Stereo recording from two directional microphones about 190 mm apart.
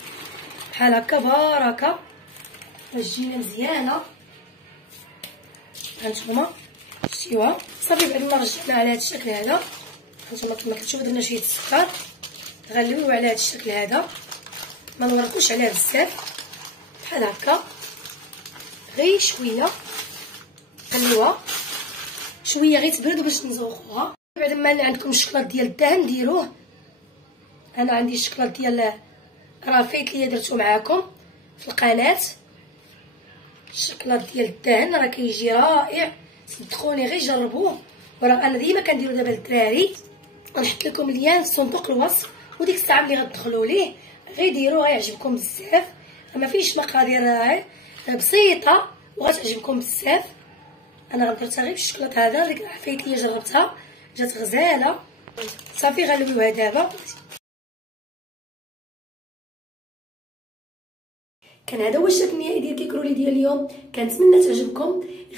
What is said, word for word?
بحال هكا باركه باش تجينا مزيانه. هانتوما شتيوها صافي. بعد ما رجعنا على هذا الشكل هذا هانتوما كما كتشوفوا درنا شويه السكر، غنلويو على هذا الشكل هذا، ما نغرقوش عليها بزاف، بحال هكا غير شويه خليوها شويه غير تبرد باش نزوقوها. بعد ما عندكم الشكلاط ديال الدهن ديروه. انا عندي الشكلاط ديال رافيت اللي درتو معاكم في القناه، الشكلاط ديال الدهن راه كيجي رائع، صدقوني غير جربوه. وراه انا ديما كنديرو دابا للدراري، غنحط لكم ليان في صندوق الوصف، وديك الساعه ملي غتدخلوا ليه غير ديروه غيعجبكم بزاف. ما فيش مقادير بسيطه وغتعجبكم بزاف. انا درتها غير بالشكلاط هذا اللي عفيت ليا جربتها جات غزاله. صافي غنلويوها دابا. كان هذا هو الشكل النهائي ديال كيكرولي ديال اليوم، كنتمنى تعجبكم.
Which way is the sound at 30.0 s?
60° left (ahead or behind).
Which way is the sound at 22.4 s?
60° left (ahead or behind).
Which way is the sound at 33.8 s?
65° left (ahead or behind).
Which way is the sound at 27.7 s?
55° left (ahead or behind).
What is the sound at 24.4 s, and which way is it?
Speech, 55° left (ahead or behind).